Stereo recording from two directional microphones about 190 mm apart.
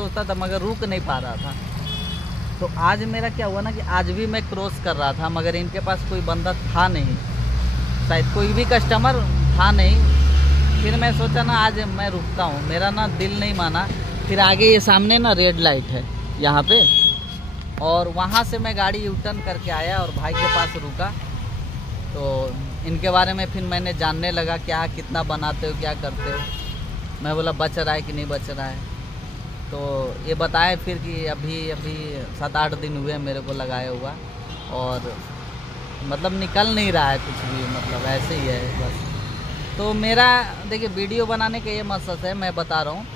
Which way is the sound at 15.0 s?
30° right (ahead or behind).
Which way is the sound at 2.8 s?
5° right (ahead or behind).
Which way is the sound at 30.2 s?
5° left (ahead or behind).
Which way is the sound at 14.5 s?
45° right (ahead or behind).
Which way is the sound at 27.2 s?
5° left (ahead or behind).